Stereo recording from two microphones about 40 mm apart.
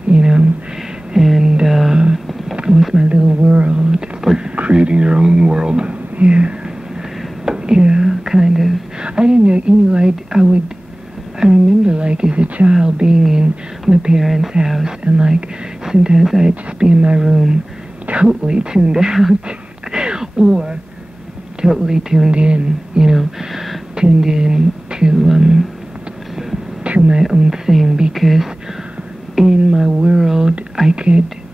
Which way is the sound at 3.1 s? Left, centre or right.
Right.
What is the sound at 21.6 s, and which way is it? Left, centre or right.
Speech, centre.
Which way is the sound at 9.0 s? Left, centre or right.
Right.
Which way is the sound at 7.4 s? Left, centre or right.
Centre.